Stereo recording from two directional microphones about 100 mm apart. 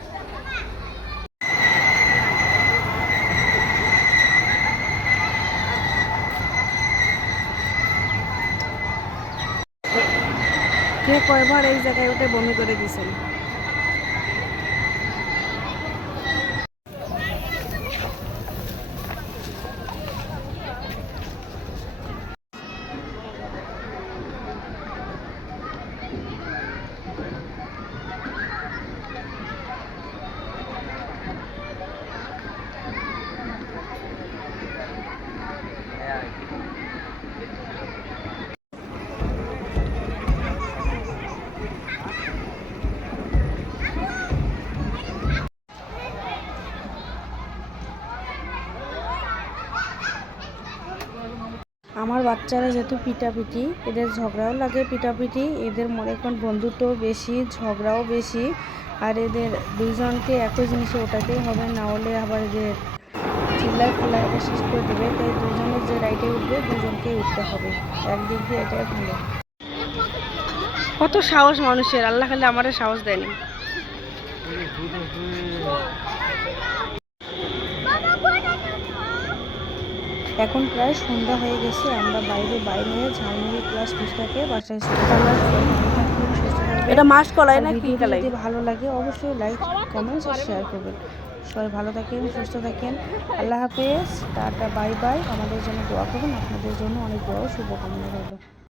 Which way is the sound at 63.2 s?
20° right (ahead or behind).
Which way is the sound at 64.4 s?
Centre (ahead or behind).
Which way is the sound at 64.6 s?
15° right (ahead or behind).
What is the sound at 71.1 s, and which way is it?
Speech, 5° right (ahead or behind).